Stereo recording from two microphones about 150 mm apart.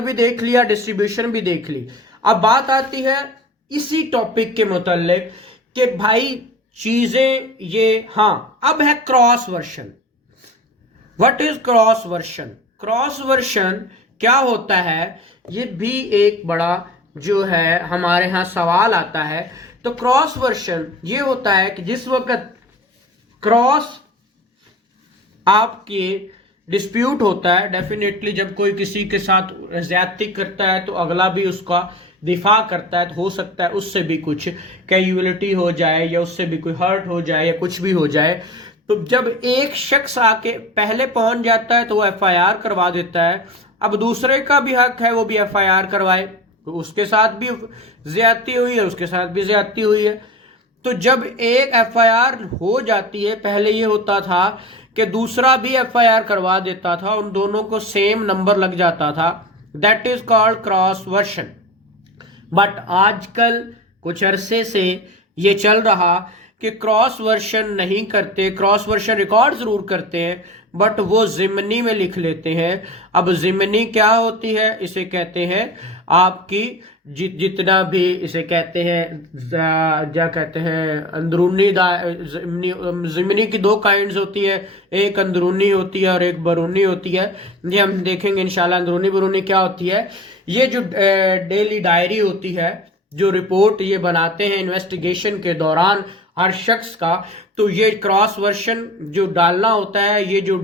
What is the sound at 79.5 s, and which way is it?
Speech, 40° right (ahead or behind).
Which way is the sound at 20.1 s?
25° right (ahead or behind).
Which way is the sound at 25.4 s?
35° right (ahead or behind).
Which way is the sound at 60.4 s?
45° right (ahead or behind).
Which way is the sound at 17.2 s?
25° right (ahead or behind).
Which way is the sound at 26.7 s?
25° right (ahead or behind).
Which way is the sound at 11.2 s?
50° right (ahead or behind).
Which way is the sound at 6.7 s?
50° right (ahead or behind).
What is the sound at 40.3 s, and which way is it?
Speech, 45° right (ahead or behind).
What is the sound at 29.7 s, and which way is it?
Speech, 65° right (ahead or behind).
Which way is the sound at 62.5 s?
40° right (ahead or behind).